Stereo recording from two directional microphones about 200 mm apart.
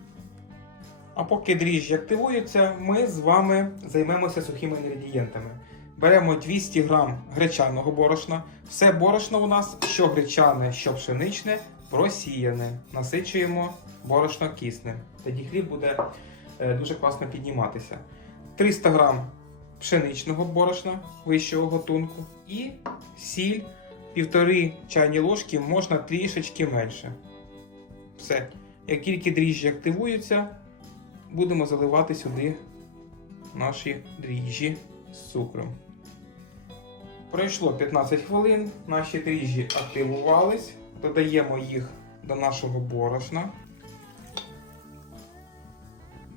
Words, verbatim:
А поки дріжджі активуються, ми з вами займемося сухими інгредієнтами. Беремо двісті грам гречаного борошна. Все борошно у нас, що гречане, що пшеничне, просіяне. Насичуємо борошно киснем. Тоді хліб буде дуже класно підніматися. триста грам пшеничного борошна вищого готунку і сіль, півтори чайні ложки, можна трішечки менше. Все. Як тільки дріжджі активуються, будемо заливати сюди наші дріжджі з цукром. Пройшло п'ятнадцять хвилин, наші дріжджі активувались, додаємо їх до нашого борошна.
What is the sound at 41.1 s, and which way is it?
Speech, 50° left (ahead or behind).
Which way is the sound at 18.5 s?
45° left (ahead or behind).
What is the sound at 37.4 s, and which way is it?
Speech, 50° left (ahead or behind).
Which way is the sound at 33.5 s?
40° left (ahead or behind).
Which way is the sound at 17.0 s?
45° left (ahead or behind).